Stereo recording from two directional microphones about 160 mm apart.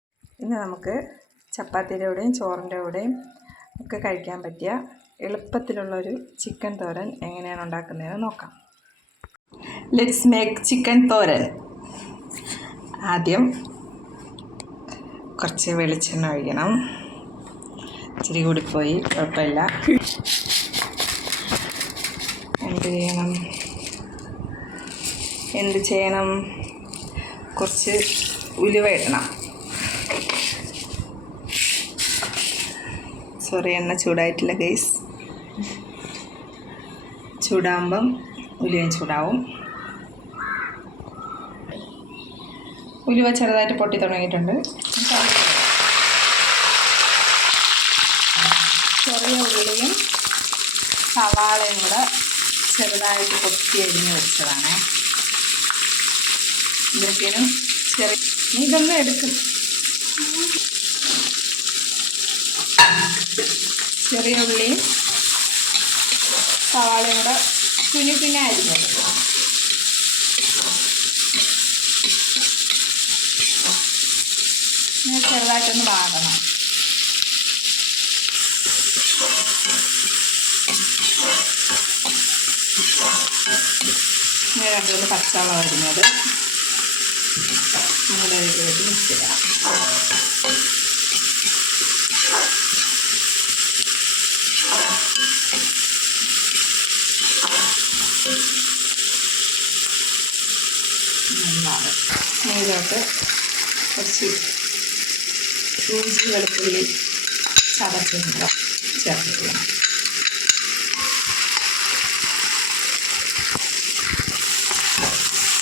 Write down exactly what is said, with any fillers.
ഇന്ന് നമുക്ക് ചപ്പാത്തിയുടെ കൂടെയും ചോറിൻ്റെ കൂടെയും ഒക്കെ കഴിക്കാൻ പറ്റിയ എളുപ്പത്തിലുള്ളൊരു ചിക്കൻ തോരൻ എങ്ങനെയാണ് ഉണ്ടാക്കുന്നതെന്ന് നോക്കാം. ലെറ്റ്സ് മേക്ക് ചിക്കൻ തോരൻ. ആദ്യം കുറച്ച് വെളിച്ചെണ്ണ ഒഴിക്കണം. ഇച്ചിരി കൂടിപ്പോയി, കുഴപ്പമില്ല. എന്ത് ചെയ്യണം എന്ത് ചെയ്യണം കുറച്ച് ഉലുവ ഇടണം. സോറി, എണ്ണ ചൂടായിട്ടില്ല ഗൈസ്. ചൂടാകുമ്പം ഉലുവയും ചൂടാവും. ഉലുവ ചെറുതായിട്ട് പൊട്ടി തുടങ്ങിയിട്ടുണ്ട്. ചെറിയ ഉള്ളിയും സവാളയും കൂടെ ചെറുതായിട്ട് കൊത്തി അരിഞ്ഞ് വെച്ചതാണ്. ഇതൊക്കെയാണ് ചെറിയ ഇതൊന്നും എടുക്കും. ചെറിയ ഉള്ളിയും സവാളയും കൂടെ കുഞ്ഞു കുഞ്ഞായിരുന്നു. ചെറുതായിട്ടൊന്ന് വാടണം. ഇങ്ങനെ രണ്ടുമൂന്ന് പച്ചവെള്ളം വരുന്നത് നമ്മുടെ ഇതിലേക്ക് മിക്സ് ചെയ്യാം. ഇതിലോട്ട് കുറച്ച് ഇഞ്ചി വെളുത്തുള്ളി ചതച്ചിട്ട് ചേർത്തിട്ട്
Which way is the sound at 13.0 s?
15° right (ahead or behind).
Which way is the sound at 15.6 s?
15° right (ahead or behind).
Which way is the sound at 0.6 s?
10° right (ahead or behind).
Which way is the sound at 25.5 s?
15° right (ahead or behind).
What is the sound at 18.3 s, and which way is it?
Speech, 30° right (ahead or behind).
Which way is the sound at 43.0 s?
60° right (ahead or behind).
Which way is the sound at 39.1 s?
10° right (ahead or behind).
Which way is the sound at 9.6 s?
15° right (ahead or behind).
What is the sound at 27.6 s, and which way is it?
Speech, 15° right (ahead or behind).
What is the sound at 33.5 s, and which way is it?
A woman's voice, centre (ahead or behind).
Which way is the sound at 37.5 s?
15° right (ahead or behind).